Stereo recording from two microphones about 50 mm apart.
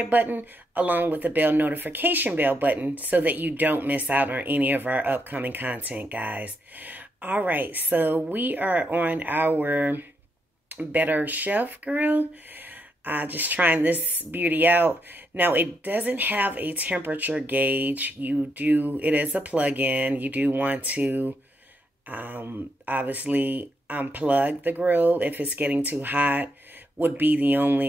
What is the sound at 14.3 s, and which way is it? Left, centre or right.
Speech, right.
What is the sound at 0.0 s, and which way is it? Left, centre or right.
Speech, right.